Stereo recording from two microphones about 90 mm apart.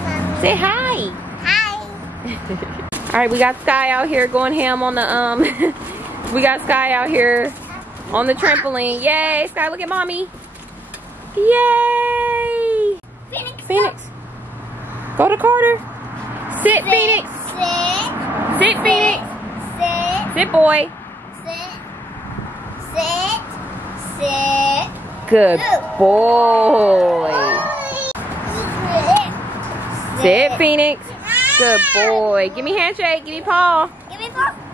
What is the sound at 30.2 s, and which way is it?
Speech, 15° right (ahead or behind).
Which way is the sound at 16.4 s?
20° right (ahead or behind).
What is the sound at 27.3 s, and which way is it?
Children playing, 15° right (ahead or behind).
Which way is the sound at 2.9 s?
15° right (ahead or behind).